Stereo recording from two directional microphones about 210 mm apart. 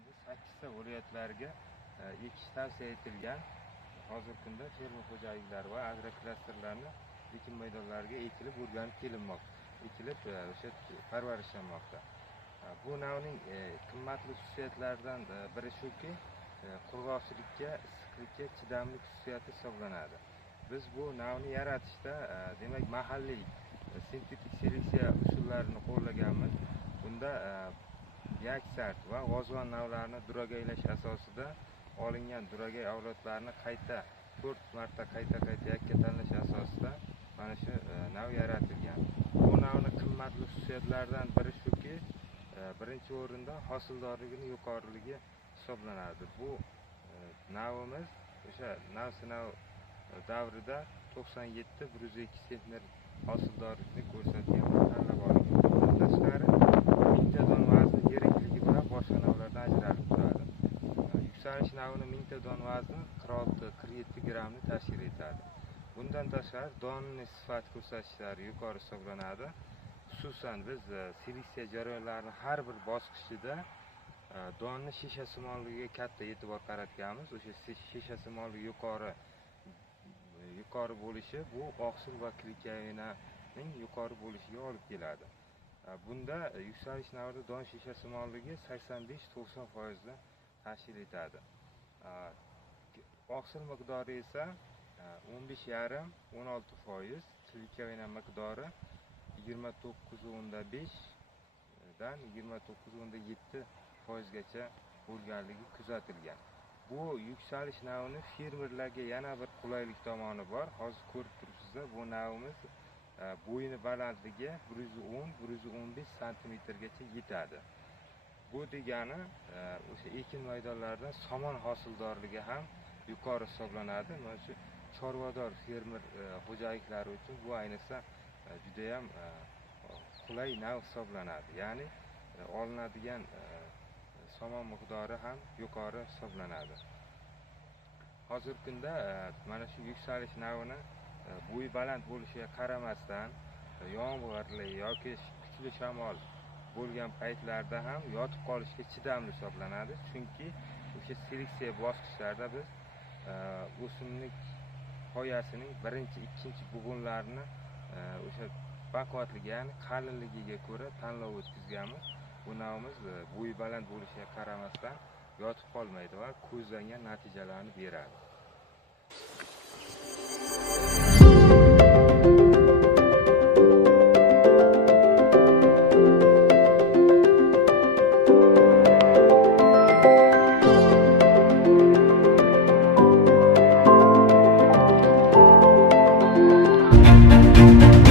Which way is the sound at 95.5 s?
15° left (ahead or behind).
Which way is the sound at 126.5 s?
15° left (ahead or behind).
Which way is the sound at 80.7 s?
10° left (ahead or behind).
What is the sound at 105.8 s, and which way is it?
Speech, 10° left (ahead or behind).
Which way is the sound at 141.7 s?
10° left (ahead or behind).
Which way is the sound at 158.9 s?
10° left (ahead or behind).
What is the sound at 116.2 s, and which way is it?
Speech, 10° left (ahead or behind).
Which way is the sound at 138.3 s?
10° left (ahead or behind).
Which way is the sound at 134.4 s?
10° left (ahead or behind).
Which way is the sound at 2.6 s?
15° left (ahead or behind).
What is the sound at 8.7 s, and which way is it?
Speech, 10° left (ahead or behind).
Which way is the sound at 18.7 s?
15° left (ahead or behind).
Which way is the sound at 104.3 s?
10° left (ahead or behind).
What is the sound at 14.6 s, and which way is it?
Speech, 5° left (ahead or behind).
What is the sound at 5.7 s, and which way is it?
Speech, 10° left (ahead or behind).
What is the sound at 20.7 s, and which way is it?
Speech, 10° left (ahead or behind).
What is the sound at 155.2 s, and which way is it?
Speech, 10° left (ahead or behind).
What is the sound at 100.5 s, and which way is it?
Speech, 15° left (ahead or behind).